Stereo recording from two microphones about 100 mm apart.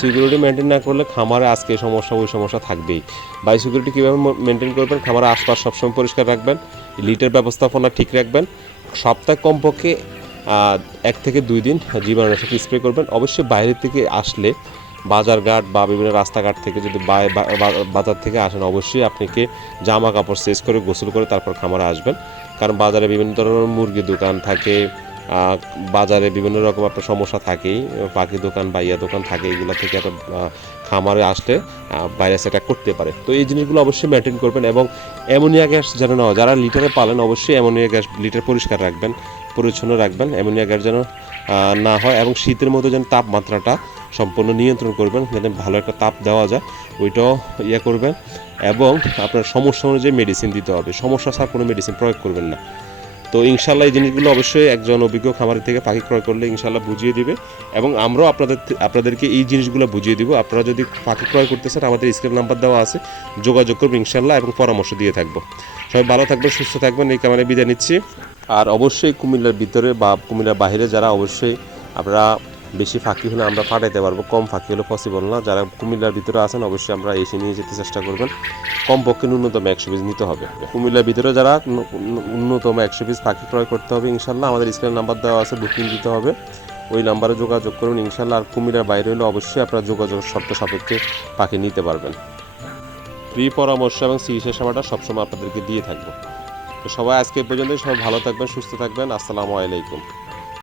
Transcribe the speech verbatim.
Security maintain না করলে খামারে আজকে সমস্যা ওই সমস্যা থাকবেই। বাই সিকিউরিটি কীভাবে মেনটেন করবেন? খামারে আশপাশ সবসময় পরিষ্কার রাখবেন, লিটার ব্যবস্থাপনা ঠিক রাখবেন, সপ্তাহে কমপক্ষে এক থেকে দুই দিন জীবাণুনাশক স্প্রে করবেন। অবশ্যই বাইরে থেকে আসলে বাজারঘাট বা বিভিন্ন রাস্তাঘাট থেকে যদি বাজার থেকে আসেন অবশ্যই আপনাকে জামা কাপড় চেঞ্জ করে গোসল করে তারপর খামারে আসবেন, কারণ বাজারে বিভিন্ন ধরনের মুরগির দোকান থাকে, বাজারে বিভিন্ন রকম একটা সমস্যা থাকেই, পাখি দোকান বা ইয়া দোকান থাকে, এগুলো থেকে একটা খামারে আসলে ভাইরাস অ্যাটাক করতে পারে। তো এই জিনিসগুলো অবশ্যই মেনটেন করবেন এবং অ্যামোনিয়া গ্যাস যেন না হয়। যারা লিটারে পালেন অবশ্যই অ্যামোনিয়া গ্যাস লিটার পরিষ্কার রাখবেন, পরিচ্ছন্ন রাখবেন, অ্যামোনিয়া গ্যাস যেন না হয় এবং শীতের মধ্যে যেন তাপমাত্রাটা সম্পূর্ণ নিয়ন্ত্রণ করবেন, যাতে ভালো একটা তাপ দেওয়া যায় ওইটাও ইয়ে করবেন এবং আপনার সমস্যা অনুযায়ী মেডিসিন দিতে হবে। সমস্যা ছাড়া কোনো মেডিসিন প্রয়োগ করবেন না। তো ইনশাল্লাহ এই জিনিসগুলো অবশ্যই একজন অভিজ্ঞ খামারি থেকে পাখি ক্রয় করলে ইনশাল্লাহ বুঝিয়ে দিবে এবং আমরাও আপনাদের আপনাদেরকে এই জিনিসগুলো বুঝিয়ে দিব। আপনারা যদি পাখি ক্রয় করতে চান আমাদের স্ক্রিন নাম্বার দেওয়া আছে, যোগাযোগ করবেন ইনশাল্লাহ এবং পরামর্শ দিয়ে থাকবো। সবাই ভালো থাকবেন, সুস্থ থাকবেন, এই কারণে বিদায় নিচ্ছি। আর অবশ্যই কুমিল্লার ভিতরে বা কুমিল্লার বাইরে যারা অবশ্যই আপনারা বেশি ফাঁকি হলে আমরা পাঠাইতে পারবো, কম ফাঁকি হলে পসিবল না। যারা কুমিল্লার ভিতরে আছেন অবশ্যই আমরা এসে নিয়ে যেতে চেষ্টা করবেন, কমপক্ষে ন্যূনতম একশো পিস নিতে হবে। কুমিল্লার ভিতরে যারা ন্যূনতম একশো পিস পাখি ক্রয় করতে হবে ইনশাল্লাহ, আমাদের স্ক্রিনে নাম্বার দেওয়া আছে, বুকিং দিতে হবে, ওই নাম্বারে যোগাযোগ করবেন ইনশাল্লাহ। আর কুমিল্লার বাইরে হলে অবশ্যই আপনারা যোগাযোগ শর্ত সাপেক্ষে পাখি নিতে পারবেন। ফ্রি পরামর্শ এবং চিকিৎসা সেবাটা সবসময় আপনাদেরকে দিয়ে থাকবো। তো সবাই আজকে পর্যন্ত সবাই ভালো থাকবেন, সুস্থ থাকবেন। আসসালামু আলাইকুম।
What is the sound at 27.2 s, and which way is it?
Speech, 90° right.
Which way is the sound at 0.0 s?
60° right (ahead or behind).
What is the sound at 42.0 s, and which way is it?
Speech, 90° right.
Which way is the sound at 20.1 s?
90° right.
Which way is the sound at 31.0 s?
90° right.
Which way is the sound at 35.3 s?
70° right (ahead or behind).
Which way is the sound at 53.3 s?
90° right.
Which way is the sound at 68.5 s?
55° right (ahead or behind).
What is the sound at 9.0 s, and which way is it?
Speech, 70° right (ahead or behind).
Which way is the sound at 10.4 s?
90° right.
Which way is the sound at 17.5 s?
50° right (ahead or behind).